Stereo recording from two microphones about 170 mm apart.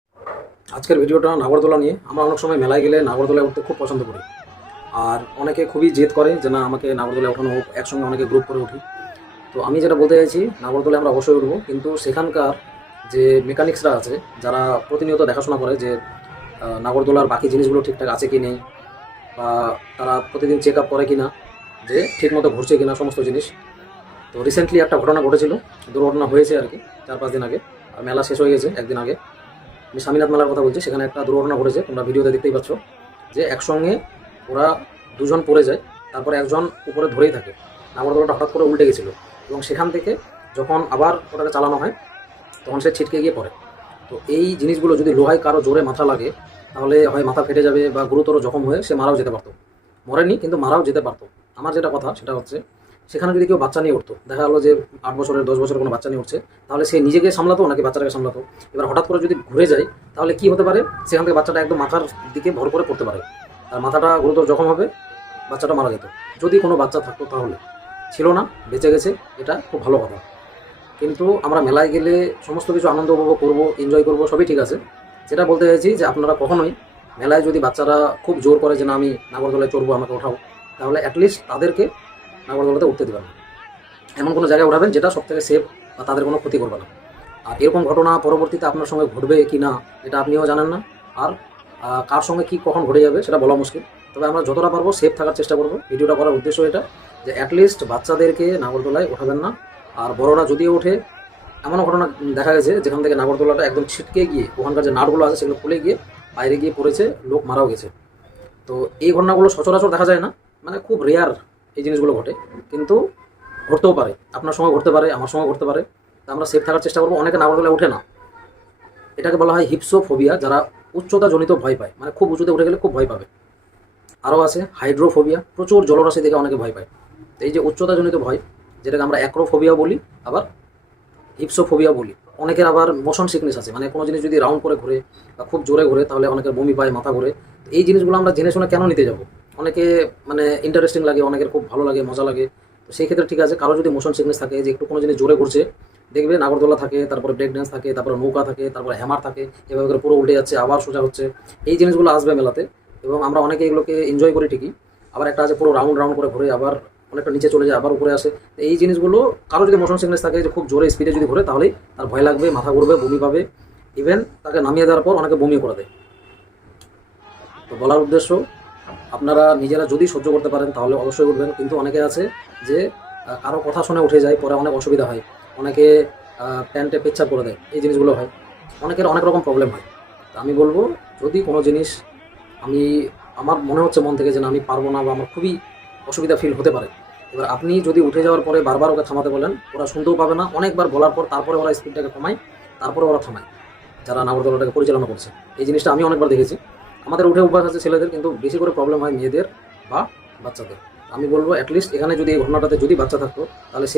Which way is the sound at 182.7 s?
Centre (ahead or behind).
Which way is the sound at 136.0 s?
Centre (ahead or behind).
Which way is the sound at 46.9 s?
Centre (ahead or behind).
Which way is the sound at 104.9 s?
Centre (ahead or behind).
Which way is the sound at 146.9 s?
5° right (ahead or behind).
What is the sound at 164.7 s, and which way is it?
Speech, 5° right (ahead or behind).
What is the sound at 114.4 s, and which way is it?
Speech, centre (ahead or behind).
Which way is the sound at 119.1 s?
Centre (ahead or behind).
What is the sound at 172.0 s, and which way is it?
Speech, centre (ahead or behind).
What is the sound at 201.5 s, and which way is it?
Speech, 5° right (ahead or behind).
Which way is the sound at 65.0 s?
20° right (ahead or behind).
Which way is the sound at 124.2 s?
5° right (ahead or behind).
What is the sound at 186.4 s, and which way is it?
Speech, 10° right (ahead or behind).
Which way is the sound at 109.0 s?
Centre (ahead or behind).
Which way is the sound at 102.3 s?
5° right (ahead or behind).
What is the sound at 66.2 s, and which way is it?
A man's voice, centre (ahead or behind).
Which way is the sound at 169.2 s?
Centre (ahead or behind).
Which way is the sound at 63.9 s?
10° right (ahead or behind).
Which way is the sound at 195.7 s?
5° right (ahead or behind).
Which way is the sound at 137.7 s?
5° right (ahead or behind).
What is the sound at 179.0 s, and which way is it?
Speech, 10° right (ahead or behind).